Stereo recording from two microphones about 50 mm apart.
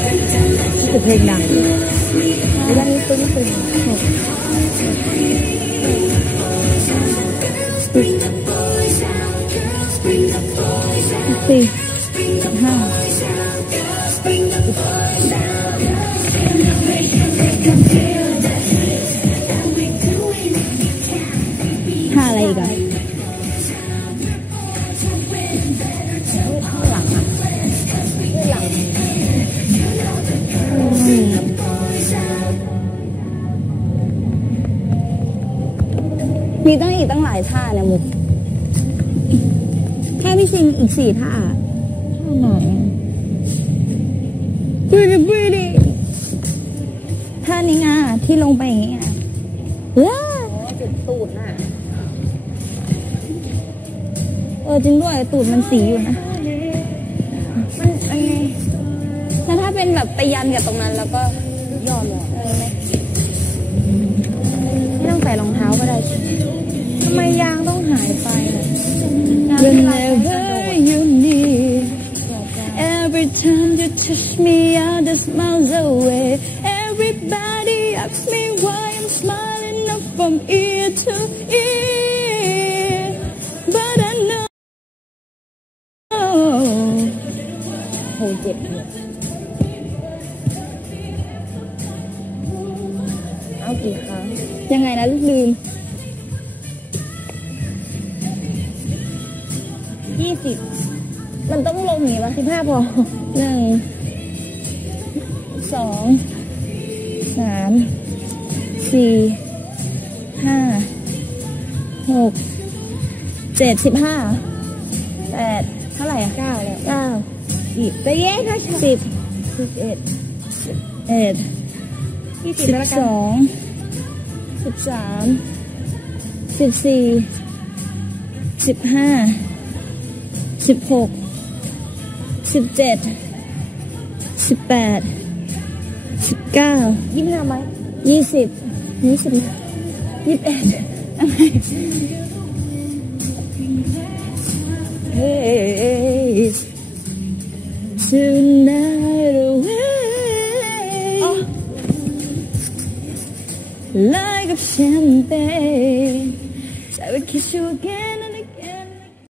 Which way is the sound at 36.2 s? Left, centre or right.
Left.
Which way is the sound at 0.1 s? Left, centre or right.
Left.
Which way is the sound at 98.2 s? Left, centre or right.
Left.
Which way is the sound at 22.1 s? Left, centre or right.
Left.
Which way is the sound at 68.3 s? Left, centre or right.
Left.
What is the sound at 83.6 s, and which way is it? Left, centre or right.
Music, left.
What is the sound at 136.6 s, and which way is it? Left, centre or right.
Music, left.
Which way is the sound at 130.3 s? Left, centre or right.
Left.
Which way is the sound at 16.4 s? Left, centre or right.
Left.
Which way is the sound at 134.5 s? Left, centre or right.
Left.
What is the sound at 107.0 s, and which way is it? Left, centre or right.
Music, left.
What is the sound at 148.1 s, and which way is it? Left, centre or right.
Female singing, left.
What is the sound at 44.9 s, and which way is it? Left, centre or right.
Speech, left.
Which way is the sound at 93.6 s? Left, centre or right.
Left.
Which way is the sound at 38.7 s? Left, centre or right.
Left.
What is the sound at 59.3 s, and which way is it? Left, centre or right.
A woman's voice, left.